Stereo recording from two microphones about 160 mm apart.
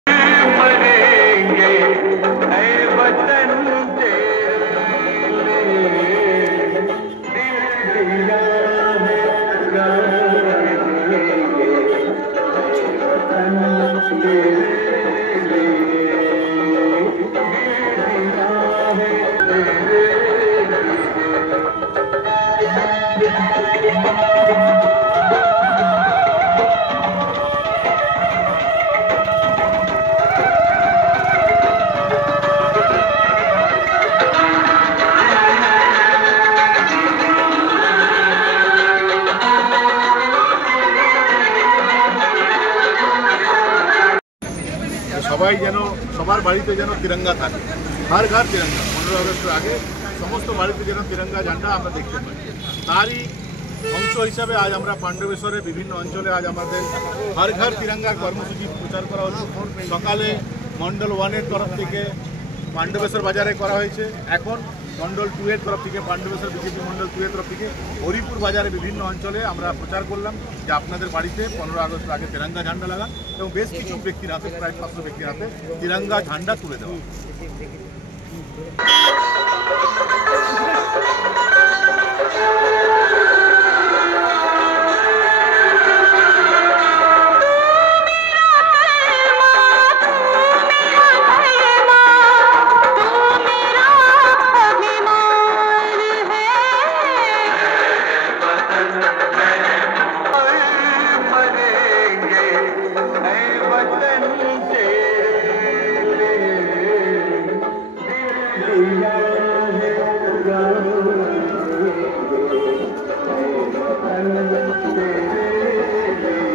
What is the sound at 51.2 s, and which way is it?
Speech, 30° left (ahead or behind).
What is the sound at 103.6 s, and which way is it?
Music, 25° right (ahead or behind).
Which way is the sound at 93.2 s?
5° right (ahead or behind).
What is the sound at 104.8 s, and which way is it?
Music, 40° right (ahead or behind).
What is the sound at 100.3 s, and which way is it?
Music, 20° right (ahead or behind).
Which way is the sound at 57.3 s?
30° left (ahead or behind).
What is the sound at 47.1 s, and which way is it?
Speech, 30° left (ahead or behind).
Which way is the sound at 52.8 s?
30° left (ahead or behind).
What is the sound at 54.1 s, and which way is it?
Speech, 25° left (ahead or behind).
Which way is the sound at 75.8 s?
20° left (ahead or behind).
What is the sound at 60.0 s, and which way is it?
Speech, 25° left (ahead or behind).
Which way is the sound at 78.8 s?
10° right (ahead or behind).